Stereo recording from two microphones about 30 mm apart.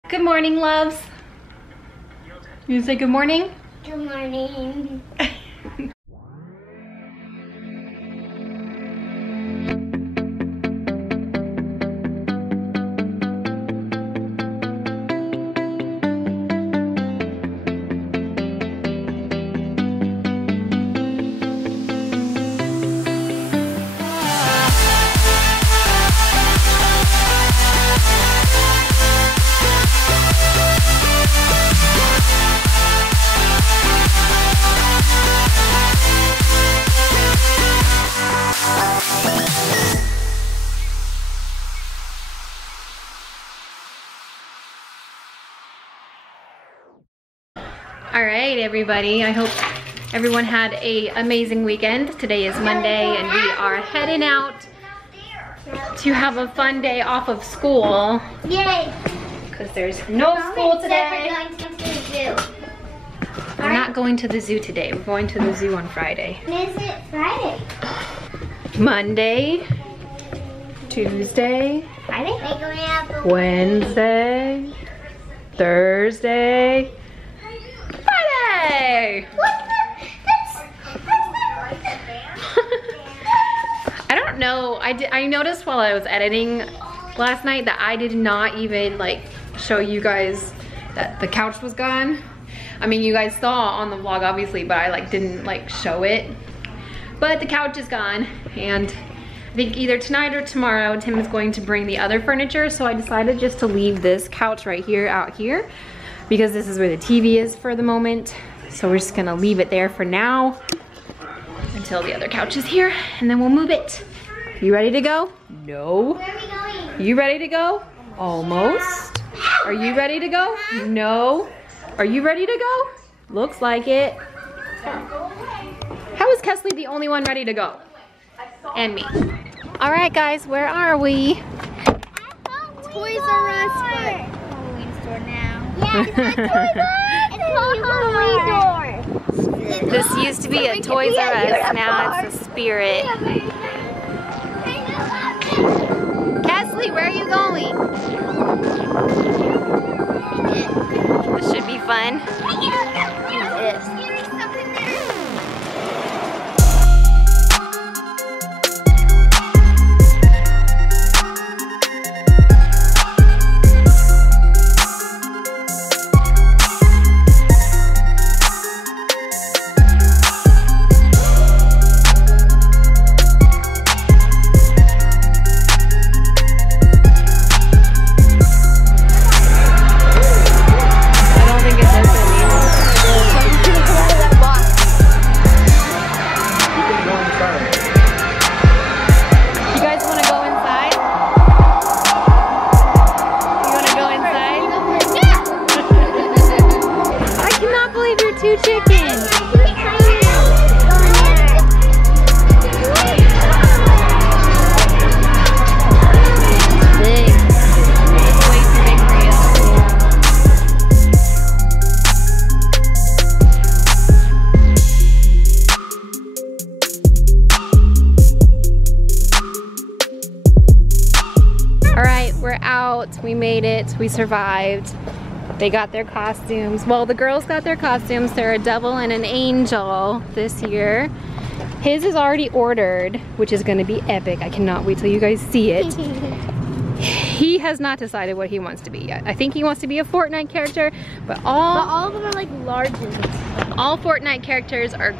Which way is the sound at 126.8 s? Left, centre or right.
Left.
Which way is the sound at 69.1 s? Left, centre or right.
Centre.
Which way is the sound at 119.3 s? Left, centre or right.
Centre.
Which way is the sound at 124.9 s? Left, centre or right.
Centre.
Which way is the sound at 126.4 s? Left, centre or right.
Left.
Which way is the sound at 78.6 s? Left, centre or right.
Centre.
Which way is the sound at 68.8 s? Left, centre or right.
Centre.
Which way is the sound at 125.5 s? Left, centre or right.
Centre.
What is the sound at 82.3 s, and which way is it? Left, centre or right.
Chuckle, centre.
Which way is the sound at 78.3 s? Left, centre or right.
Centre.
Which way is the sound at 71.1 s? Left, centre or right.
Left.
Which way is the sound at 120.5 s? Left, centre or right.
Centre.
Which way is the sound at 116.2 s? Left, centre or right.
Left.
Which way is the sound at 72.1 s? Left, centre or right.
Centre.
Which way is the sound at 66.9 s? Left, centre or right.
Centre.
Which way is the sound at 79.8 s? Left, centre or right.
Centre.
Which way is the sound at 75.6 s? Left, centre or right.
Centre.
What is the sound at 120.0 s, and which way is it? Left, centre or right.
Speech, centre.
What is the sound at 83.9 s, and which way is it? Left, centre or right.
A woman's voice, centre.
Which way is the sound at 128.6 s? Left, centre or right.
Centre.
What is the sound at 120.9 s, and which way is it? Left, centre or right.
Speech, centre.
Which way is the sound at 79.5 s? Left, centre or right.
Centre.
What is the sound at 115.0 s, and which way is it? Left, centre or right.
Speech, left.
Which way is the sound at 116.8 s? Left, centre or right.
Centre.